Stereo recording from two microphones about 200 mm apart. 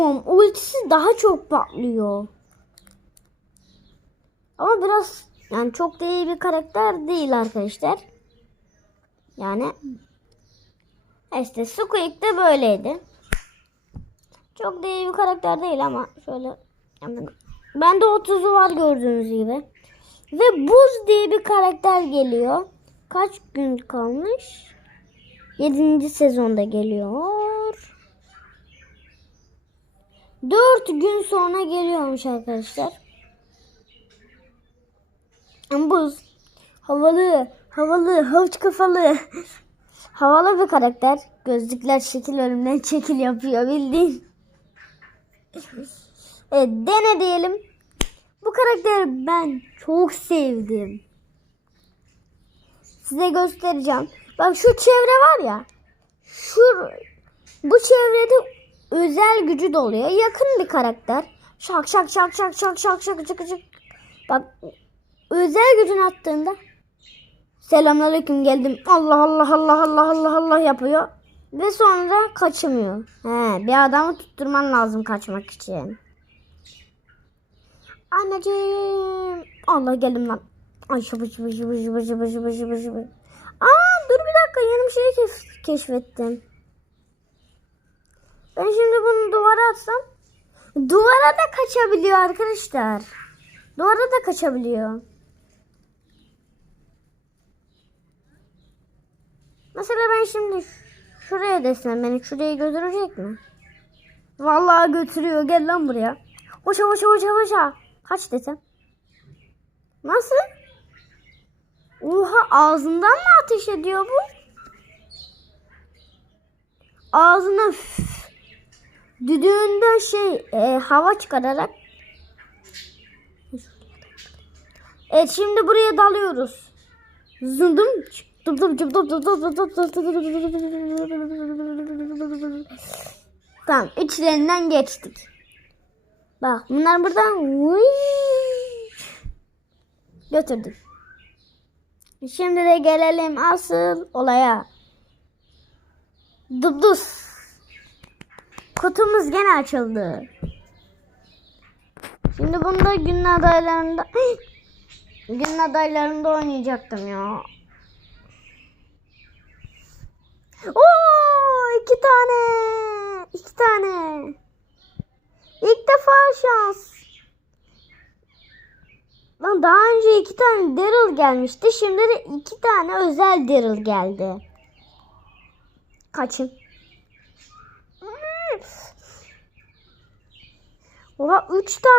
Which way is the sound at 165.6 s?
10° left (ahead or behind).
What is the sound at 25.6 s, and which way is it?
A woman's voice, 25° left (ahead or behind).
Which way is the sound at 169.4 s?
15° left (ahead or behind).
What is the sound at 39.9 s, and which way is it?
A woman's voice, 20° left (ahead or behind).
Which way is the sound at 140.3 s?
20° left (ahead or behind).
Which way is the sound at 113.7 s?
10° left (ahead or behind).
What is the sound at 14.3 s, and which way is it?
A woman's voice, 20° left (ahead or behind).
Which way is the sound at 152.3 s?
10° left (ahead or behind).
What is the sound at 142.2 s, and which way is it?
A child's voice, 25° left (ahead or behind).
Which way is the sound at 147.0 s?
15° left (ahead or behind).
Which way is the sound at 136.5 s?
25° left (ahead or behind).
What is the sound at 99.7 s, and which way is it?
A child's voice, 5° left (ahead or behind).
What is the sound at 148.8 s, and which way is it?
A woman's voice, 10° left (ahead or behind).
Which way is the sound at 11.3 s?
25° left (ahead or behind).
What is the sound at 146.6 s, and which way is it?
A child's voice, 30° left (ahead or behind).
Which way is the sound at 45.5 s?
10° left (ahead or behind).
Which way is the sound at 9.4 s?
25° left (ahead or behind).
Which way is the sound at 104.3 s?
10° left (ahead or behind).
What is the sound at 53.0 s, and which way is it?
A woman's voice, 15° left (ahead or behind).